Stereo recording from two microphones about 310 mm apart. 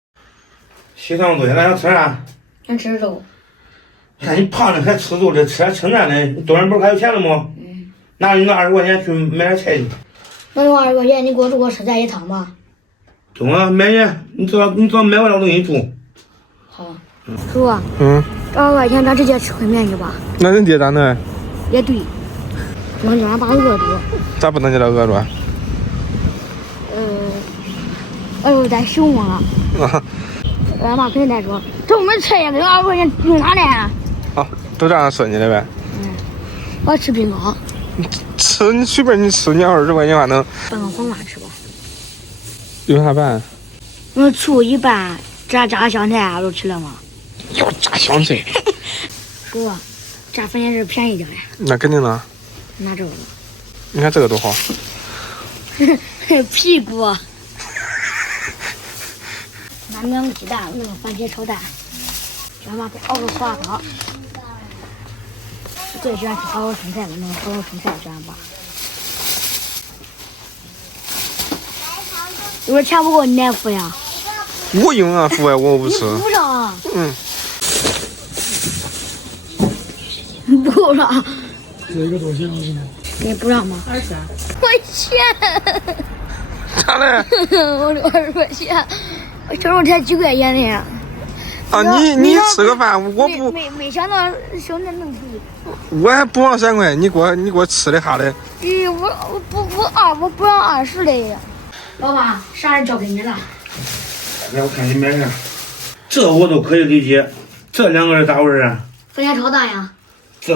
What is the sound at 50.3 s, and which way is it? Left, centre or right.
Speech, centre.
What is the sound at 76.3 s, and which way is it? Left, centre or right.
Snake, centre.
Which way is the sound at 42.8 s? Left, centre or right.
Centre.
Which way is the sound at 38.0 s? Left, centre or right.
Centre.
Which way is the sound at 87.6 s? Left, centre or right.
Centre.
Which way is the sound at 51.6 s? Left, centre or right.
Centre.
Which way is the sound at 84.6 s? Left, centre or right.
Centre.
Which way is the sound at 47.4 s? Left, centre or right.
Centre.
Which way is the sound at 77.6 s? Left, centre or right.
Centre.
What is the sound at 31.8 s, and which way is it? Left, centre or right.
Speech, centre.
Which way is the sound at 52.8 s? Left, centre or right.
Left.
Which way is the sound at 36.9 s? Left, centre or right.
Centre.